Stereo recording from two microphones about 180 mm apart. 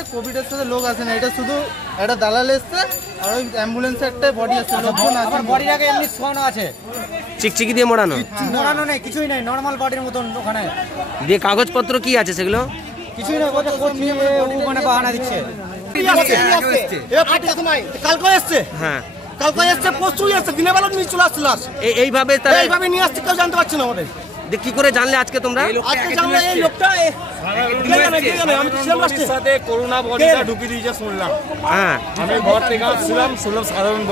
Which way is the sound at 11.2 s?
5° left (ahead or behind).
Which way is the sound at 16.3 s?
60° right (ahead or behind).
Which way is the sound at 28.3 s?
5° right (ahead or behind).